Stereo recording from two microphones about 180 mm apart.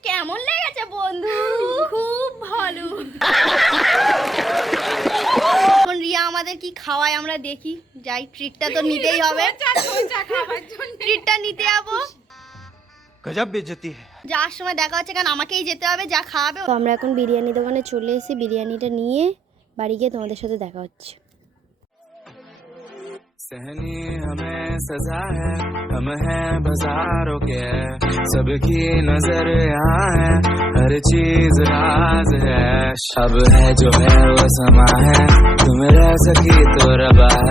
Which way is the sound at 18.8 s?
35° right (ahead or behind).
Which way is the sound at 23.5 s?
Centre (ahead or behind).